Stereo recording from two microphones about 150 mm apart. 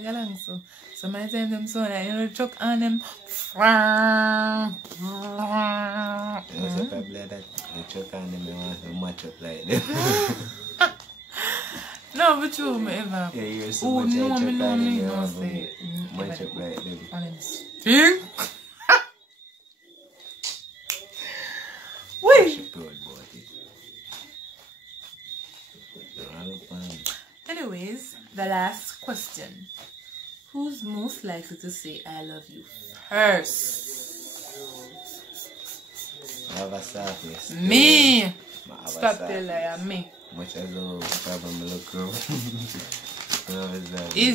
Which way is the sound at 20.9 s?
25° right (ahead or behind).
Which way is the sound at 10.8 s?
10° right (ahead or behind).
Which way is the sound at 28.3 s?
15° right (ahead or behind).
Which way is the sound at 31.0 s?
15° right (ahead or behind).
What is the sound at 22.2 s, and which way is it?
Dog, 10° right (ahead or behind).